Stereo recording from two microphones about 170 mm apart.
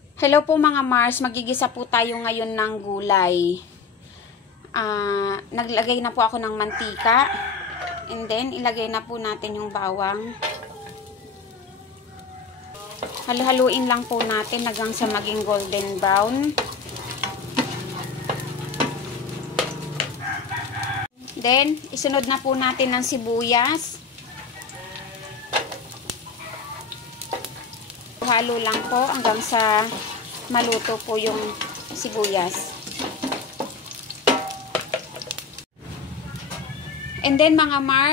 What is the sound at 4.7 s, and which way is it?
A woman's voice, 20° left (ahead or behind).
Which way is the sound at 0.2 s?
15° left (ahead or behind).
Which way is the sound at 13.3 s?
20° left (ahead or behind).